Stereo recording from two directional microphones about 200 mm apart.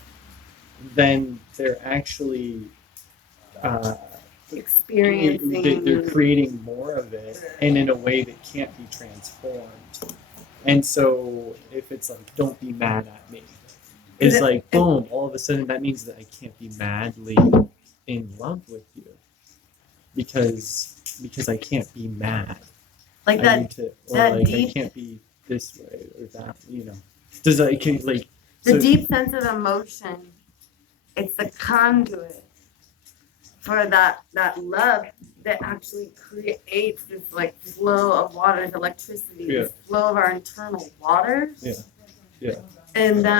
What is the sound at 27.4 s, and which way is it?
Speech, 35° right (ahead or behind).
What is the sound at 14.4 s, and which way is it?
Speech, 35° right (ahead or behind).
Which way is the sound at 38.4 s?
50° left (ahead or behind).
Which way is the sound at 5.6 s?
40° right (ahead or behind).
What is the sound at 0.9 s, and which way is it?
Speech, 40° right (ahead or behind).